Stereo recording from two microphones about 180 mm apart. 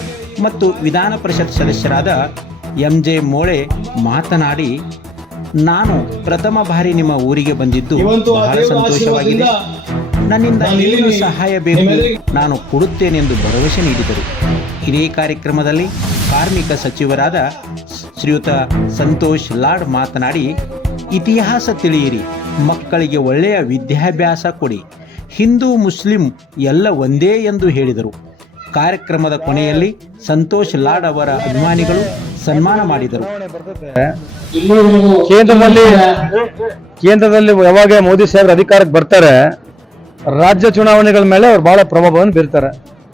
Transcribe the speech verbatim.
ಮತ್ತು ವಿಧಾನ ಪರಿಷತ್ ಸದಸ್ಯರಾದ ಎಂ ಜೆ ಮೋಳೆ ಮಾತನಾಡಿ, ನಾನು ಪ್ರಥಮ ಬಾರಿ ನಿಮ್ಮ ಊರಿಗೆ ಬಂದಿದ್ದು ಬಹಳ ಸಂತೋಷವಾಗಿದೆ. ನನ್ನಿಂದ ಏನು ಸಹಾಯ ಬೇಕು ನಾನು ಕೊಡುತ್ತೇನೆಂದು ಭರವಸೆ ನೀಡಿದರು. ಇದೇ ಕಾರ್ಯಕ್ರಮದಲ್ಲಿ ಕಾರ್ಮಿಕ ಸಚಿವರಾದ ಶ್ರೀಯುತ ಸಂತೋಷ್ ಲಾಡ್ ಮಾತನಾಡಿ, ಇತಿಹಾಸ ತಿಳಿಯಿರಿ, ಮಕ್ಕಳಿಗೆ ಒಳ್ಳೆಯ ವಿದ್ಯಾಭ್ಯಾಸ ಕೊಡಿ, ಹಿಂದೂ ಮುಸ್ಲಿಂ ಎಲ್ಲ ಒಂದೇ ಎಂದು ಹೇಳಿದರು. ಕಾರ್ಯಕ್ರಮದ ಕೊನೆಯಲ್ಲಿ ಸಂತೋಷ್ ಲಾಡ್ ಅವರ ಅಭಿಮಾನಿಗಳು ಸನ್ಮಾನ ಮಾಡಿದರು. ಕೇಂದ್ರದಲ್ಲಿ ಕೇಂದ್ರದಲ್ಲಿ ಯಾವಾಗ ಮೋದಿ ಸಾಹೇಬ್ರ ಅಧಿಕಾರಕ್ಕೆ ಬರ್ತಾರೆ, ರಾಜ್ಯ ಚುನಾವಣೆಗಳ ಮೇಲೆ ಅವ್ರು ಬಹಳ ಪ್ರಭಾವವನ್ನು ಬೀರ್ತಾರೆ.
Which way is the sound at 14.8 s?
60° left (ahead or behind).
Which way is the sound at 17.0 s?
60° left (ahead or behind).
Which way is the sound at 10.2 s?
60° left (ahead or behind).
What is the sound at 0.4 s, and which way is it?
Speech, 60° left (ahead or behind).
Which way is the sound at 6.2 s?
60° left (ahead or behind).